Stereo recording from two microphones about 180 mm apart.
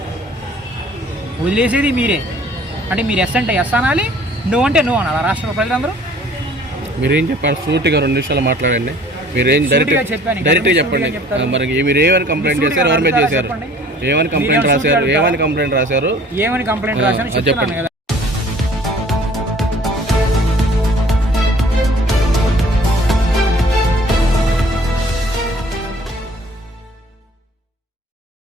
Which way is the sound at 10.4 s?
80° right.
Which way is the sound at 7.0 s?
75° right (ahead or behind).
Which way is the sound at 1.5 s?
5° right (ahead or behind).